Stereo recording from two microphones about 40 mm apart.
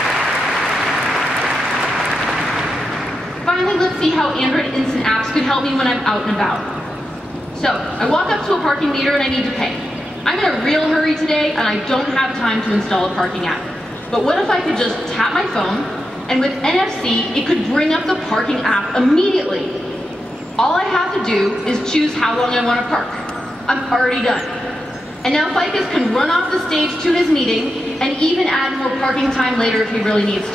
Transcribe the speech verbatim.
Finally, let's see how Android Instant Apps could help me when I'm out and about. So, I walk up to a parking meter and I need to pay. I'm in a real hurry today and I don't have time to install a parking app. But what if I could just tap my phone, and with N F C, it could bring up the parking app immediately. All I have to do is choose how long I want to park. I'm already done. And now Ficus can run off the stage to his meeting and even add more parking time later if he really needs to.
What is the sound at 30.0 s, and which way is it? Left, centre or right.
A woman's voice, centre.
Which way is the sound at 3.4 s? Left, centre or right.
Centre.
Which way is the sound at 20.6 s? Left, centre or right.
Centre.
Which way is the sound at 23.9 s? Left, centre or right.
Centre.